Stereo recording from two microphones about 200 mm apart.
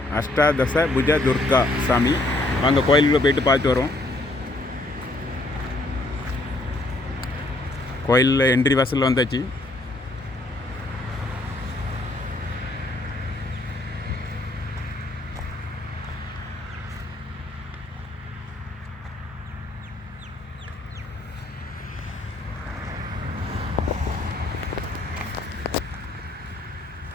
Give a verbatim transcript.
அஷ்டாதச புஜ துர்கா சாமி. வாங்க கோயிலுக்குள்ளே போயிட்டு பார்த்து வரோம். கோயிலில் என்ட்ரி வாசலில் வந்தாச்சு.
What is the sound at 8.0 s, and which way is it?
Speech, 15° left (ahead or behind).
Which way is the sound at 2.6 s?
25° left (ahead or behind).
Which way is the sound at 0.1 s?
5° left (ahead or behind).